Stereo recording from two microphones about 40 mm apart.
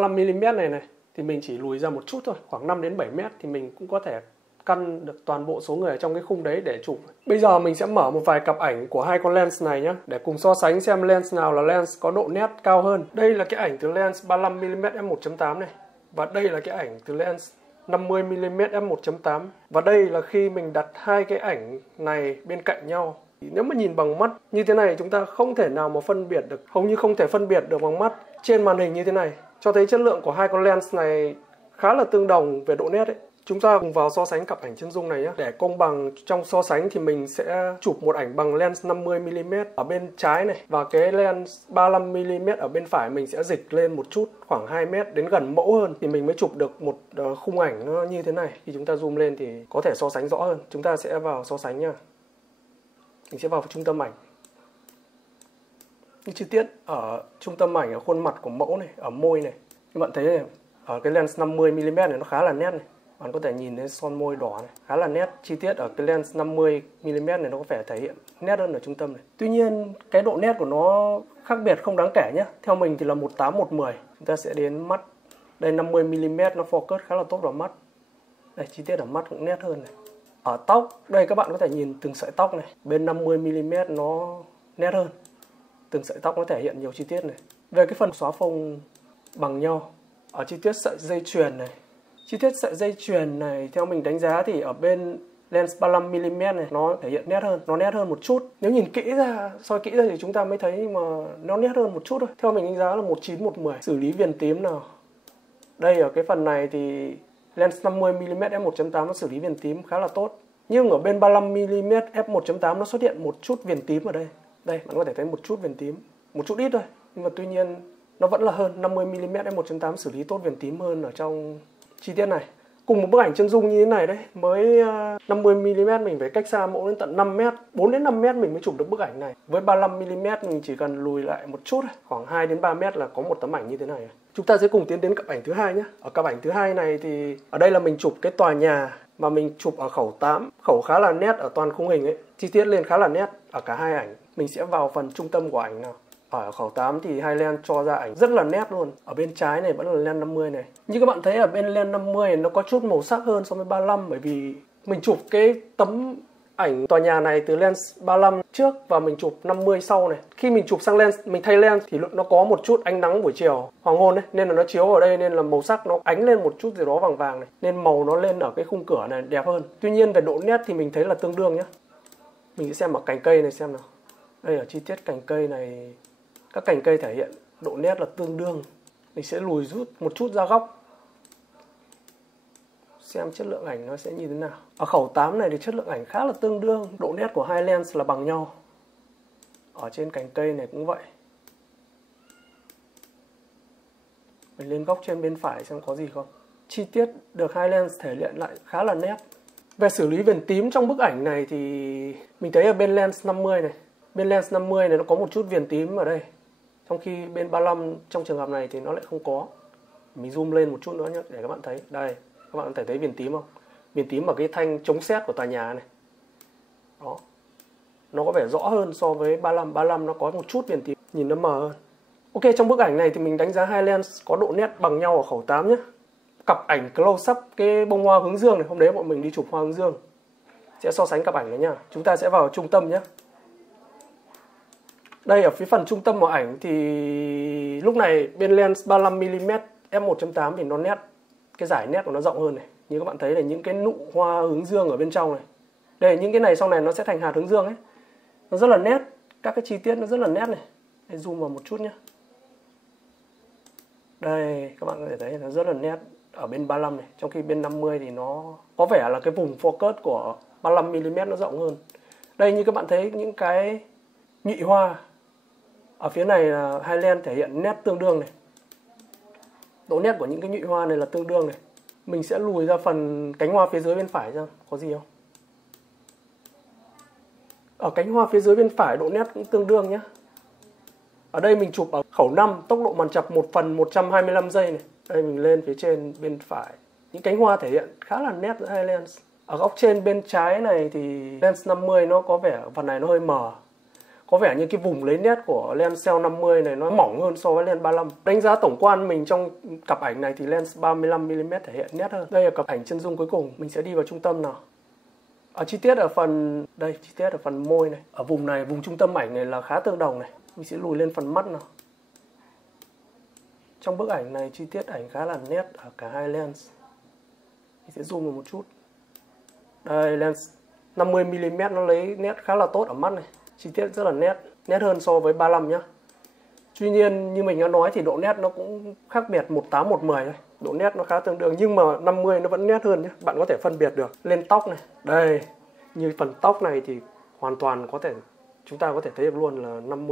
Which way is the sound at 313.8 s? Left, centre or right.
Centre.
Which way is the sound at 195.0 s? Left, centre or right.
Centre.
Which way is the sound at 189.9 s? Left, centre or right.
Centre.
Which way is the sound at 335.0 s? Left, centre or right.
Right.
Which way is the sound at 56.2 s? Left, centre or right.
Centre.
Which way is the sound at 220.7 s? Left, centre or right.
Right.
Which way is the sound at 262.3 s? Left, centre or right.
Centre.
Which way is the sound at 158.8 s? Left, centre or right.
Right.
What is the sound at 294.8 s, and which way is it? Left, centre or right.
Speech, right.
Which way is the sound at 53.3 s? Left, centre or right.
Right.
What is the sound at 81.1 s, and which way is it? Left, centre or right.
A man's voice, centre.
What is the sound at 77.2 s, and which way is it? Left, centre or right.
A man's voice, centre.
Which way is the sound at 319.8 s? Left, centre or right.
Right.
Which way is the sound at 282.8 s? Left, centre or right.
Right.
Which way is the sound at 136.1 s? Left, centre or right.
Right.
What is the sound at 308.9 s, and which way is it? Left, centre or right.
Speech, right.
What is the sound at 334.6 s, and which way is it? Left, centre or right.
Speech, centre.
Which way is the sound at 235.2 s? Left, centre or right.
Right.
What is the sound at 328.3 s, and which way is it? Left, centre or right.
Speech, centre.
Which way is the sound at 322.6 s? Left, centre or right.
Centre.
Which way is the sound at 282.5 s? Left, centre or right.
Centre.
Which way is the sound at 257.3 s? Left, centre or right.
Right.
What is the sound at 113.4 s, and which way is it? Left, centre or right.
Speech, right.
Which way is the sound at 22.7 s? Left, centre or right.
Right.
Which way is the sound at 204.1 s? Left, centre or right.
Centre.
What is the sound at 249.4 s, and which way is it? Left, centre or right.
Speech, centre.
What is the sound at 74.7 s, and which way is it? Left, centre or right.
Speech, right.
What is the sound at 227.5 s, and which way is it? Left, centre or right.
A man's voice, right.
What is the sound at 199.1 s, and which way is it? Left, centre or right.
Typing, centre.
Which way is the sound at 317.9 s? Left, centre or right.
Centre.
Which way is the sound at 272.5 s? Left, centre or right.
Centre.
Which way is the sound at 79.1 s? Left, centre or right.
Right.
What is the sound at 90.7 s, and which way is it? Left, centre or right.
Speech, right.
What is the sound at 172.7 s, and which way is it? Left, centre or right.
Speech, centre.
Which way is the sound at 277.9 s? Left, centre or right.
Centre.